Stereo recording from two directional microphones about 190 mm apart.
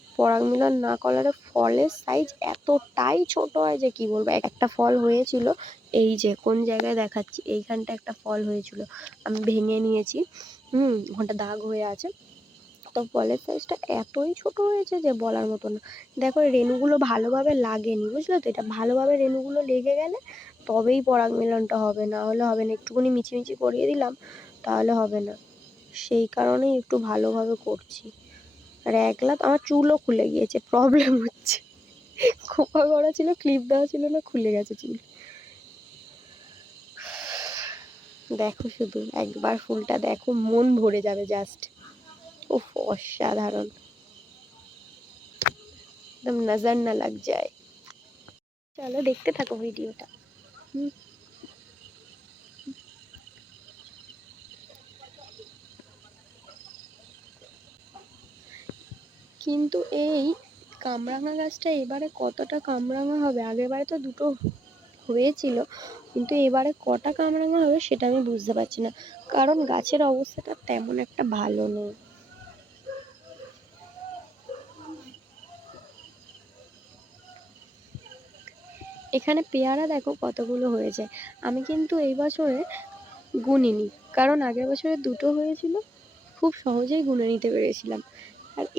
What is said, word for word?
পরাগ মিলন না করার ফলের সাইজ এতটাই ছোট হয় যে কি বলবো। একটা ফল হয়েছিল, এই যে কোন জায়গায় দেখাচ্ছি, এইখানটা একটা ফল হয়েছিল, আমি ভেঙে নিয়েছি। হুম ওখানটা দাগ হয়ে আছে। তো ফলের সাইজটা এতই ছোট হয়েছে যে বলার মতো না। দেখো রেণুগুলো ভালোভাবে লাগেনি, বুঝলে তো। এটা ভালোভাবে রেণুগুলো লেগে গেলে তবেই পরাগ মিলনটা হবে, না হলে হবে না। একটুখানি মিছিমিছি করিয়ে দিলাম তাহলে হবে না, সেই কারণেই একটু ভালোভাবে করছি। আর একলা আমার চুলও খুলে গিয়েছে, প্রবলেম হচ্ছে। খোপা করা ছিল, ক্লিপ দেওয়া ছিল না, খুলে গেছে চুল। দেখো শুধু একবার ফুলটা দেখো, মন ভরে যাবে জাস্ট। উফ অসাধারণ, একদম নজর না লাগ যায়। চলো দেখতে থাকো ভিডিওটা। হুম কিন্তু এই কামরাঙা গাছটা এবারে কতটা কামরাঙা হবে, আগের বারে তো দুটো হয়েছিল, কিন্তু এবারে কটা কামরাঙা হবে সেটা আমি বুঝতে পারছি না, কারণ গাছের অবস্থাটা তেমন একটা ভালো নেই। এখানে পেয়ারা দেখো কতগুলো হয়েছে। আমি কিন্তু এই বছরে গুনিনি, কারণ আগের বছরে দুটো হয়েছিল, খুব সহজেই গুনে নিতে পেরেছিলাম। আর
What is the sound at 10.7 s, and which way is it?
Speech, 25° right (ahead or behind).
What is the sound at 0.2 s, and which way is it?
Speech, 15° right (ahead or behind).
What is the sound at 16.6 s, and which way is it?
Speech, 15° right (ahead or behind).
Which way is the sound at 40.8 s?
20° right (ahead or behind).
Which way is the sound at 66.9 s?
30° right (ahead or behind).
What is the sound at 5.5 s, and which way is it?
Speech, 30° right (ahead or behind).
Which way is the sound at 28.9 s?
5° right (ahead or behind).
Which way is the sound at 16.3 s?
5° right (ahead or behind).